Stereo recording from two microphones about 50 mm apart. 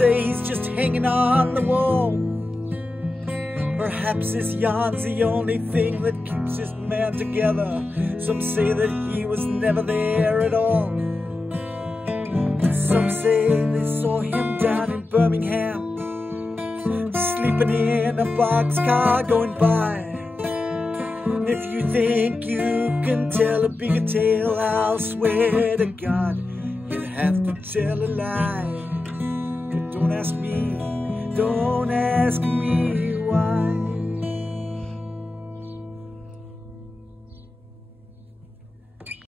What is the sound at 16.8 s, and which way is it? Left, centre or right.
Music, right.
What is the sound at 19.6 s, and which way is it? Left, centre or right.
Music, right.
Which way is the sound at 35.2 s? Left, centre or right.
Right.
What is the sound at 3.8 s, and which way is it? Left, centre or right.
Music, right.